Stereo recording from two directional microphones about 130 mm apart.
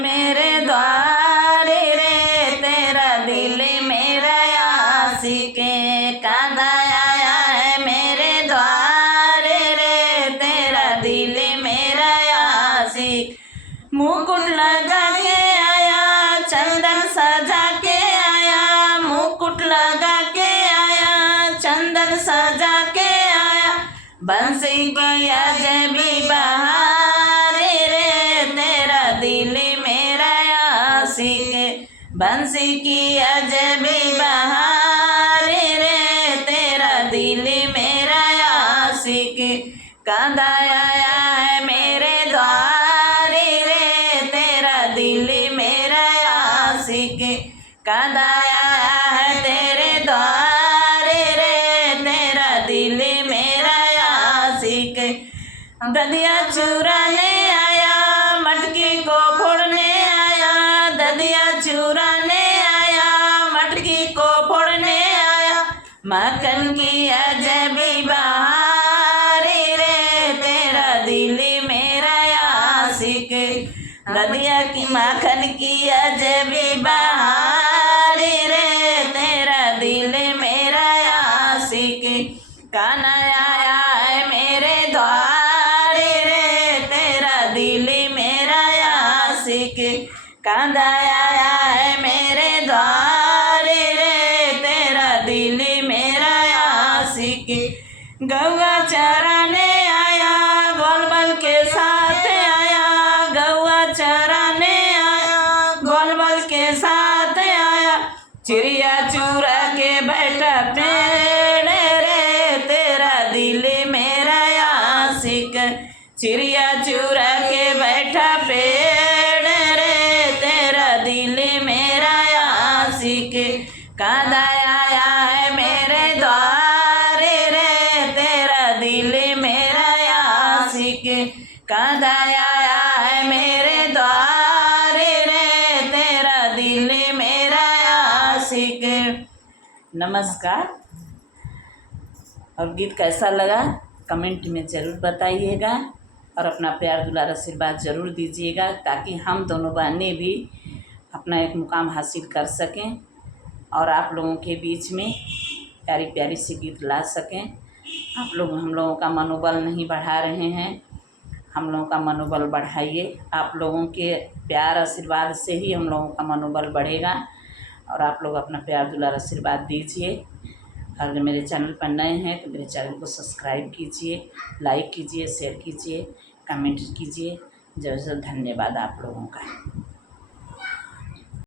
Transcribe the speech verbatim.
मेरे द्वारे रे तेरा दिल मेरा आशिके कांदा आया है मेरे द्वारे रे तेरा दिल मेरा आशिक मुकुट लगा के आया चंदन सजा के आया मुकुट लगा के आया चंदन सजा के आया बंसी गया जबी बहारे रे तेरा दिल मेरा आशिक बंसी की अजबी बहारे रे तेरा दिल मेरा आशिक कांदा आया है मेरे द्वारे रे तेरा दिल मेरा आशिक कांदा आया है तेरे द्वारे रे तेरा दिल मेरा आशिक ददिया चुराने आया मटकी को फोड़ने आया ददिया चुराने आया मटकी को फोड़ने आया माखन की अजबी बहारे रे तेरा दिल मेरा आशिक ददिया की माखन की अजबी बहारे रे तेरा दिल मेरा आशिक कान्हा आया है मेरे द्वारे रे तेरा दिल मेरा आशिक कांदा आया है मेरे द्वारे रे तेरा दिल मेरा आशिक गौआ चराने आया गोलबल के साथ आया गौआ चराने आया गोलबल के साथ आया चिड़िया चुरा के बैठा पेड़ रे तेरा दिल मेरा आशिक चिड़िया चुरा के बैठा पेड़ रे तेरा दिल मेरा आशिक कांदा आया है मेरे द्वारे रे तेरा दिल मेरा आशिक कांदा आया है मेरे द्वारे रे तेरा दिल मेरा आशिक। नमस्कार। और गीत कैसा लगा कमेंट में ज़रूर बताइएगा और अपना प्यार दुलार आशीर्वाद ज़रूर दीजिएगा ताकि हम दोनों बहनें भी अपना एक मुकाम हासिल कर सकें और आप लोगों के बीच में प्यारी प्यारी सी गीत ला सकें। आप लोग हम लोगों का मनोबल नहीं बढ़ा रहे हैं, हम लोगों का मनोबल बढ़ाइए। आप लोगों के प्यार आशीर्वाद से ही हम लोगों का मनोबल बढ़ेगा और आप लोग अपना प्यार दुलार आशीर्वाद दीजिए। और जो मेरे चैनल पर नए हैं तो मेरे चैनल को सब्सक्राइब कीजिए, लाइक कीजिए, शेयर कीजिए, कमेंट कीजिए। जय जय धन्यवाद आप लोगों का।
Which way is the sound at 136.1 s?
25° right (ahead or behind).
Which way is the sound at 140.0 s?
25° right (ahead or behind).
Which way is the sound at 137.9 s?
20° right (ahead or behind).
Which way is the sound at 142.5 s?
25° right (ahead or behind).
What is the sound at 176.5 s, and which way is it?
Speech, 25° right (ahead or behind).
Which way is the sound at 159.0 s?
25° right (ahead or behind).